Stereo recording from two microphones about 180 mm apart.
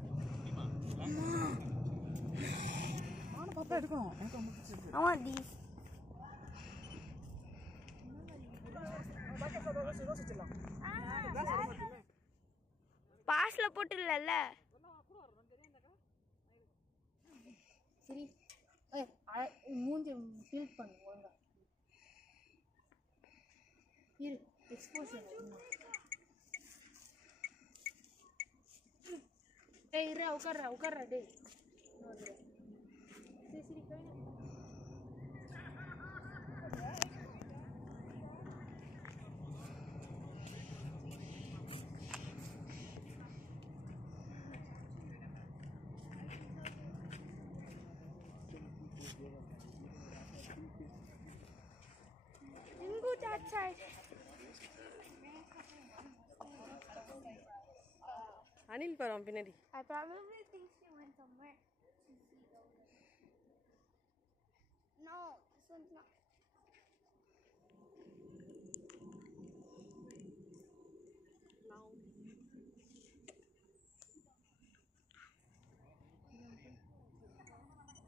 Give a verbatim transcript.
I want these. Pass la potilla. Siri. Hey, I moonje fill pannu. Here, exposure. Hey, ira, ukarra, ukarra, dey. No, dey. Siri, Siri, kai na. Didn't go that side. Anil param pinadi. I probably think she went somewhere to see those. No, this one's not. No.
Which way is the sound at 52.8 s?
10° right (ahead or behind).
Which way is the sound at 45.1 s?
40° left (ahead or behind).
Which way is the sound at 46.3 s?
40° left (ahead or behind).